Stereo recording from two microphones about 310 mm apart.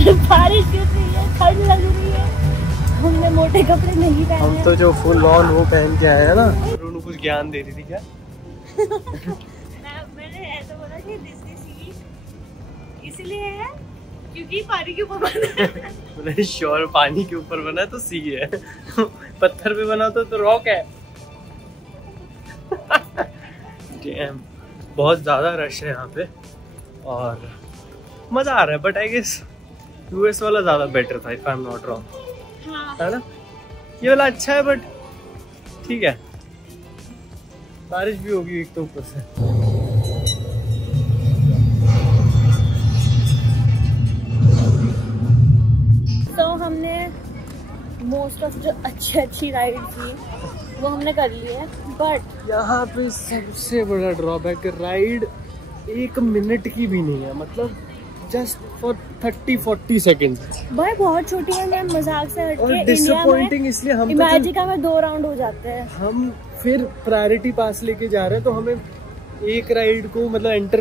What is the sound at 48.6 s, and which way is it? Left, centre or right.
Speech, centre.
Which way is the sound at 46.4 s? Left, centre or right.
Centre.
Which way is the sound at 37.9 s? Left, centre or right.
Centre.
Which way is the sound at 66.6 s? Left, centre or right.
Centre.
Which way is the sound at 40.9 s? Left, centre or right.
Centre.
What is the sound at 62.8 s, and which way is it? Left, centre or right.
Speech, centre.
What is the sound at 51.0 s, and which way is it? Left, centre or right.
Speech, centre.